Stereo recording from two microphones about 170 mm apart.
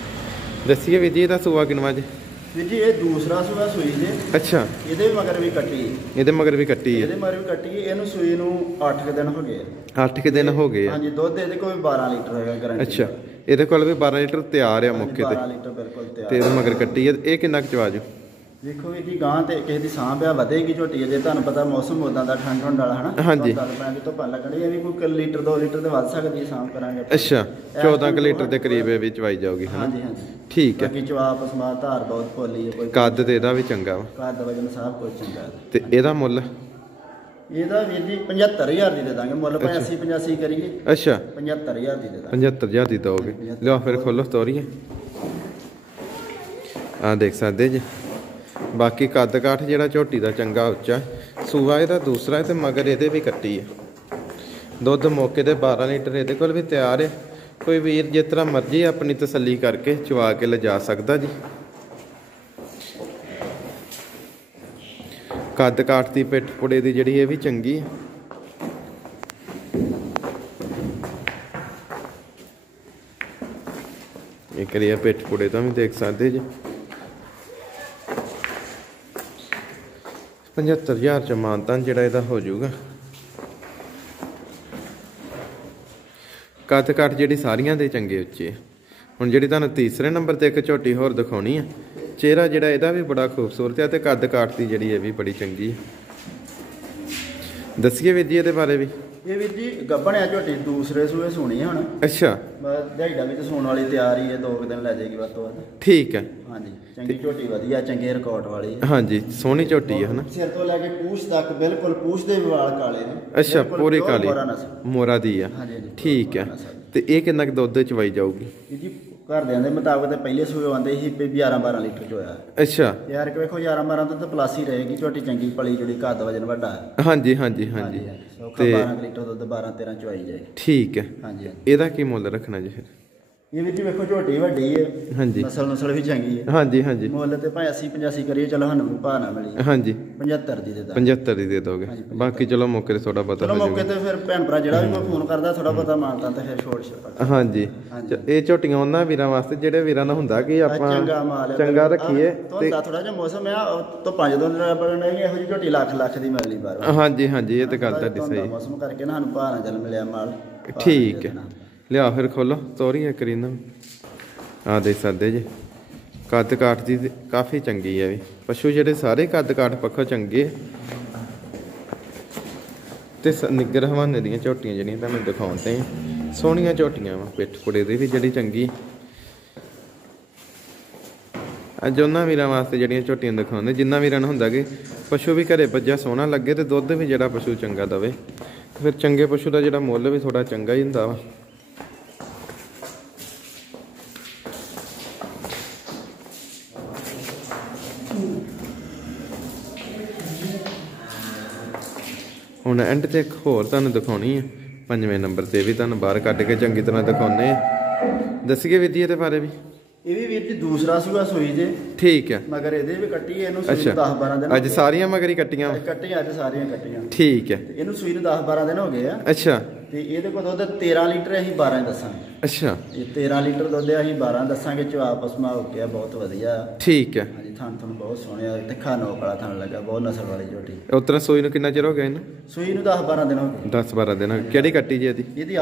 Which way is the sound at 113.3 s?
10° right (ahead or behind).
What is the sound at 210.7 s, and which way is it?
Speech, 5° left (ahead or behind).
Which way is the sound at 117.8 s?
5° right (ahead or behind).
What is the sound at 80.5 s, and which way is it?
A man's voice, 5° right (ahead or behind).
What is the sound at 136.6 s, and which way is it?
A man's voice, 5° right (ahead or behind).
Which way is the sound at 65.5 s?
5° right (ahead or behind).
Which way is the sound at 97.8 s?
5° right (ahead or behind).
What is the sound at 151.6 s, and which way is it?
A man's voice, 10° right (ahead or behind).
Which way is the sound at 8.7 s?
5° left (ahead or behind).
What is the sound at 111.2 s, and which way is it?
A man's voice, 45° right (ahead or behind).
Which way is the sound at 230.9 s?
5° right (ahead or behind).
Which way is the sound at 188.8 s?
5° right (ahead or behind).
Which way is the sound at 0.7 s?
Centre (ahead or behind).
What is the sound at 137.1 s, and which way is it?
A man's voice, 5° left (ahead or behind).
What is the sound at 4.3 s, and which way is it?
A man's voice, 5° right (ahead or behind).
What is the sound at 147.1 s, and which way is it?
A man's voice, 5° right (ahead or behind).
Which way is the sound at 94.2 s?
5° right (ahead or behind).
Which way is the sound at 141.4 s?
5° right (ahead or behind).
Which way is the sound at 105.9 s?
5° right (ahead or behind).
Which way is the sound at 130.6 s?
5° right (ahead or behind).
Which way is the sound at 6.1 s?
5° right (ahead or behind).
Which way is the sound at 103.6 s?
Centre (ahead or behind).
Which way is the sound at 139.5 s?
5° right (ahead or behind).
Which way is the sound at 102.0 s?
10° right (ahead or behind).